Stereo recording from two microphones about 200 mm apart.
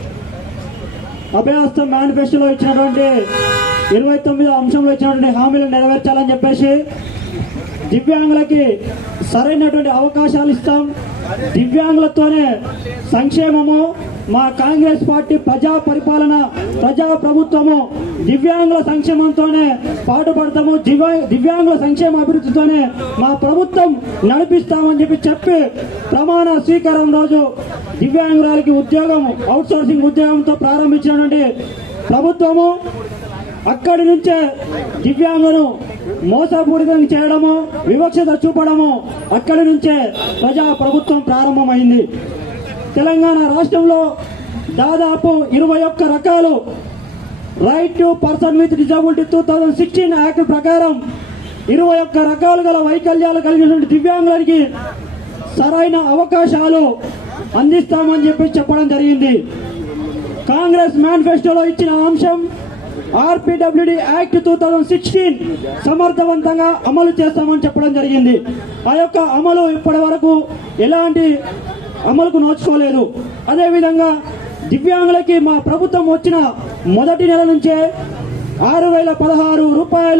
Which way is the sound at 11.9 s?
50° left (ahead or behind).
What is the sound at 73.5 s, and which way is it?
A man's voice, 50° left (ahead or behind).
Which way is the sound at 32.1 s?
50° left (ahead or behind).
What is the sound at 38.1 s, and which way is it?
A man's voice, 50° left (ahead or behind).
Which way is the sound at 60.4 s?
50° left (ahead or behind).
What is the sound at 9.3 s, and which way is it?
A man's voice, 50° left (ahead or behind).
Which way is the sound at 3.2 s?
45° right (ahead or behind).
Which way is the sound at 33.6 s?
50° left (ahead or behind).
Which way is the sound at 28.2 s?
50° left (ahead or behind).